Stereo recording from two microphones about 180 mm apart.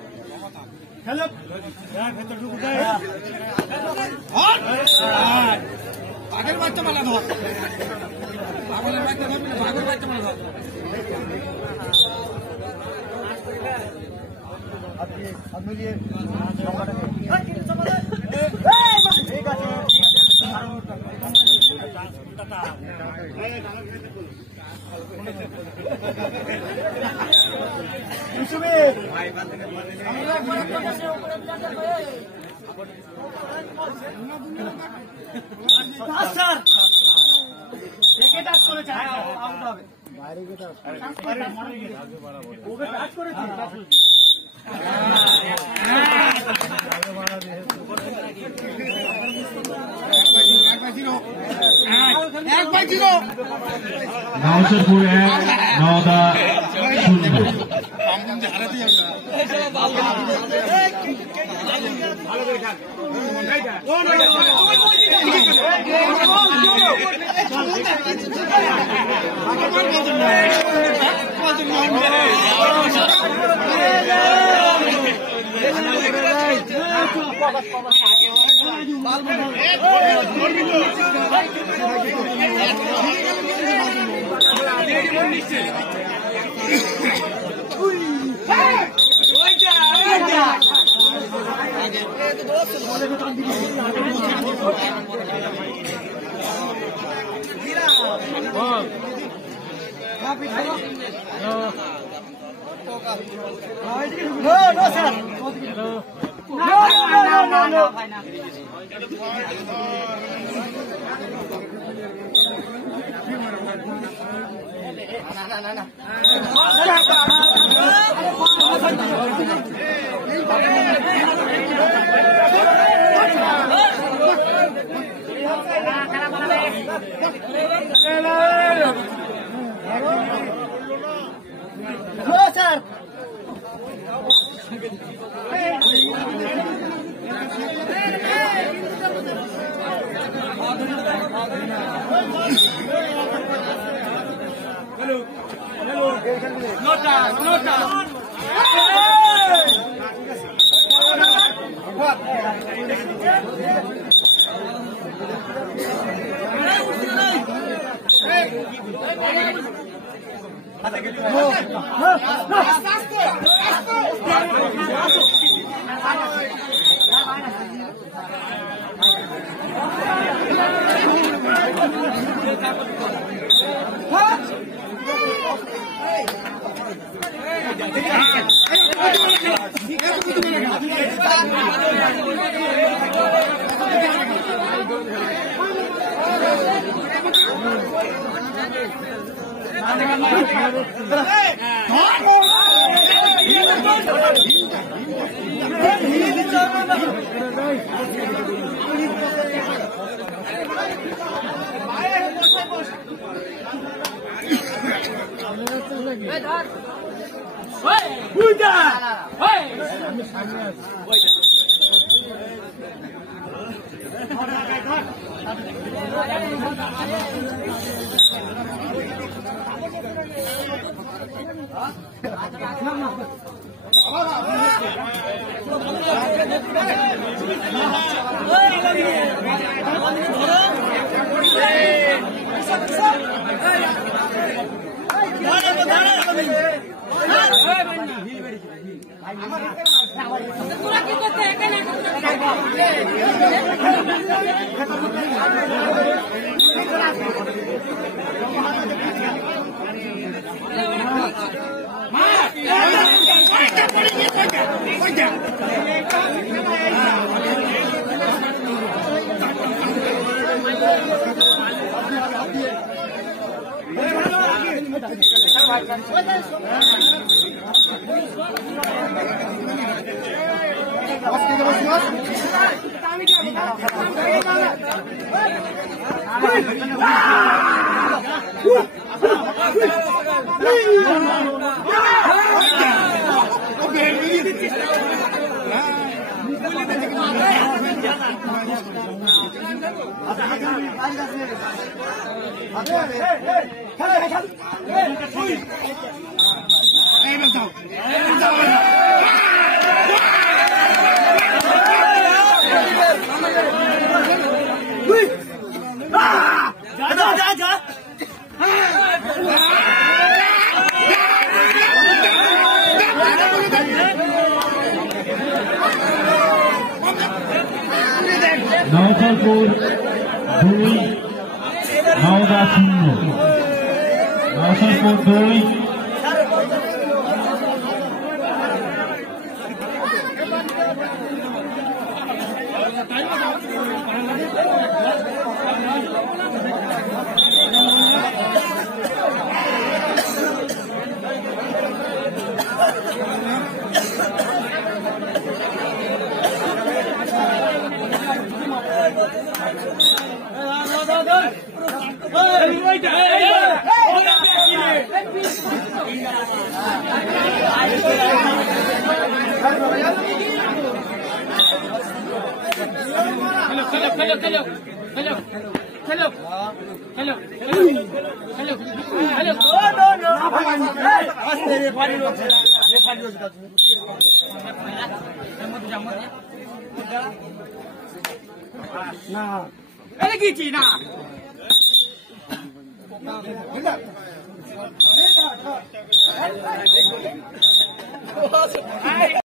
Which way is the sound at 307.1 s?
10° left (ahead or behind).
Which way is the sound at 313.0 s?
55° right (ahead or behind).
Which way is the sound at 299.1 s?
55° right (ahead or behind).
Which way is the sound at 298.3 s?
55° right (ahead or behind).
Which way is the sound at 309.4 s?
50° right (ahead or behind).